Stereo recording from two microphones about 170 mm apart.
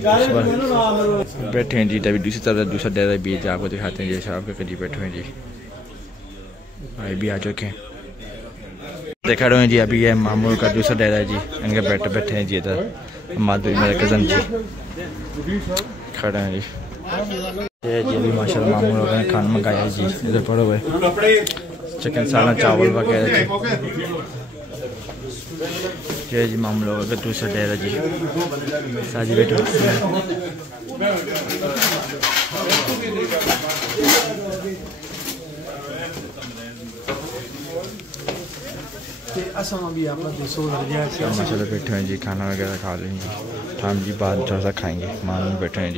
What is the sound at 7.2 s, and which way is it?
A man's voice, 5° right (ahead or behind).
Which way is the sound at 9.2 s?
Centre (ahead or behind).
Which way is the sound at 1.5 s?
Centre (ahead or behind).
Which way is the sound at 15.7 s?
20° right (ahead or behind).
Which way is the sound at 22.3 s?
Centre (ahead or behind).